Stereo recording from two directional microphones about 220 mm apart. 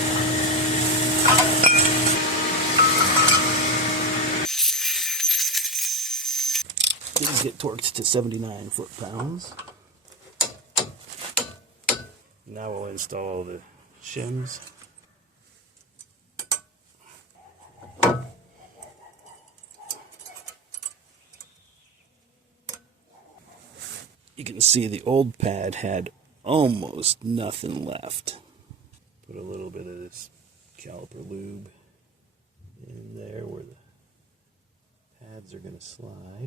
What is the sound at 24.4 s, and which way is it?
Speech, 30° right (ahead or behind).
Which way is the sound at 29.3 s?
40° right (ahead or behind).